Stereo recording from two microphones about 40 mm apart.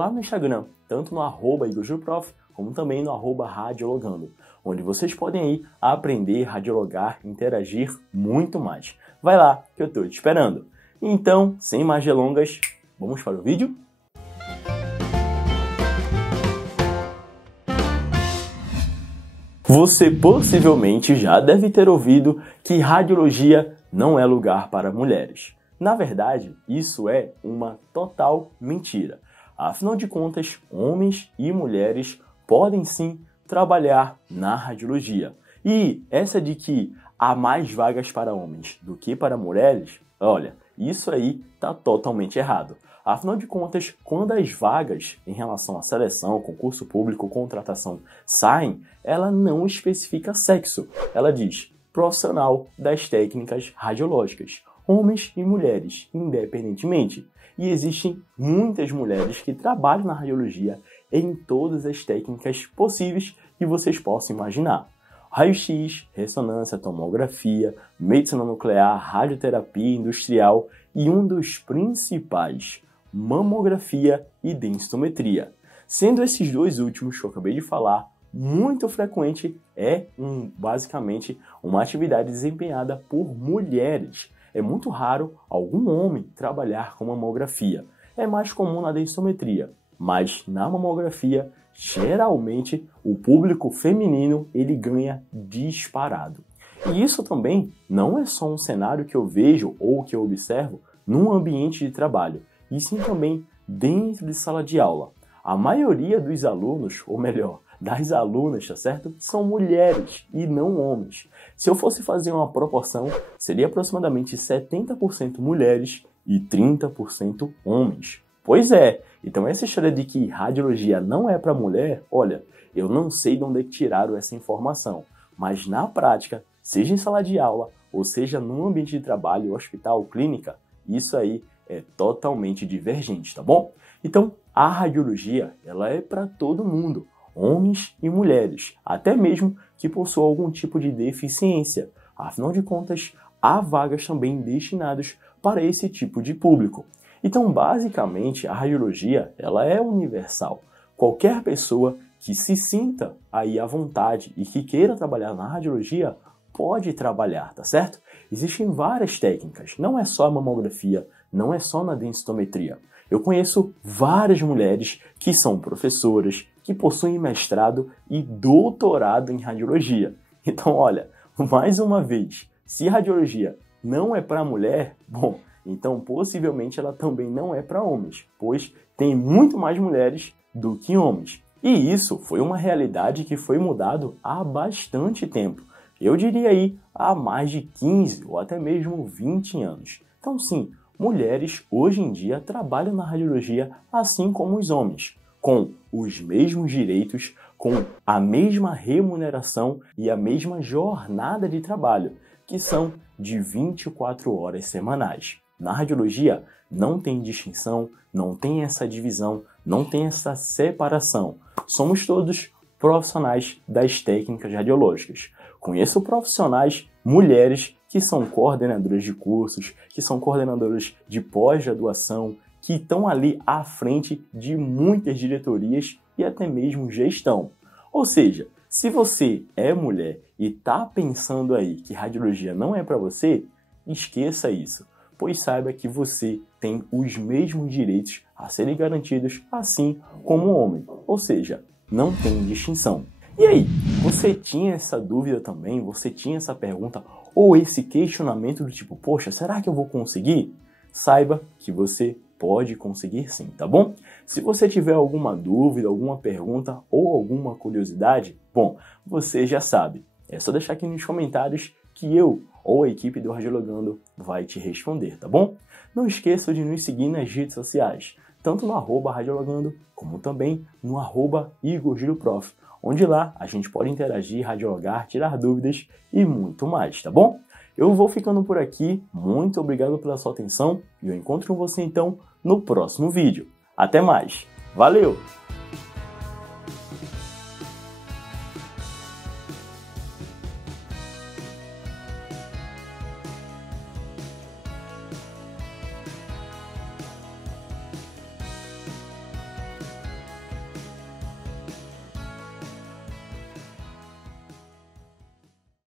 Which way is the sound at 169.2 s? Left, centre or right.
Right.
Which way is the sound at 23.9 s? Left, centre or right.
Right.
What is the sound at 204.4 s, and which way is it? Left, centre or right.
Speech, right.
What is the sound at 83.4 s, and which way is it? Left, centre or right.
Speech, right.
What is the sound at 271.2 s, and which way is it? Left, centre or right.
Speech, right.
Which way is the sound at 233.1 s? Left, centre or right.
Right.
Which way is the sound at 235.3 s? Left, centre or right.
Right.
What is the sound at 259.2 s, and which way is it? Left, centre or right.
Speech, right.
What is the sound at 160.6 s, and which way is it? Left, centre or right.
Speech, right.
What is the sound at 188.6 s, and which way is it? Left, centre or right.
Speech, right.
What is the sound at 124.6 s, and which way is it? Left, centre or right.
Speech, right.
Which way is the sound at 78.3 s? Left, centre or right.
Right.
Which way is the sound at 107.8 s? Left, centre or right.
Right.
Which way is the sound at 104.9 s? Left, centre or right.
Centre.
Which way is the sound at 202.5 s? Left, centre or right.
Right.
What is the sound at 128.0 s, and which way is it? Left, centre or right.
Speech, right.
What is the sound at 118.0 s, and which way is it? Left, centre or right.
Speech, right.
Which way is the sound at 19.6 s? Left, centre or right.
Right.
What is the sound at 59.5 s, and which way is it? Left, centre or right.
Speech, right.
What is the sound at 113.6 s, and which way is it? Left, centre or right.
Speech, right.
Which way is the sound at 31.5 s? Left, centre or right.
Right.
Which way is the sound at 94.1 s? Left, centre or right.
Right.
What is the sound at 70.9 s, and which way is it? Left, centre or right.
Speech, right.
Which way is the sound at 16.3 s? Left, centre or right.
Centre.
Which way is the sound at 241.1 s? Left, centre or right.
Right.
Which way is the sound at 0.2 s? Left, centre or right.
Right.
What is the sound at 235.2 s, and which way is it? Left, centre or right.
Speech, right.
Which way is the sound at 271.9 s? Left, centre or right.
Right.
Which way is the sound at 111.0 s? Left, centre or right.
Right.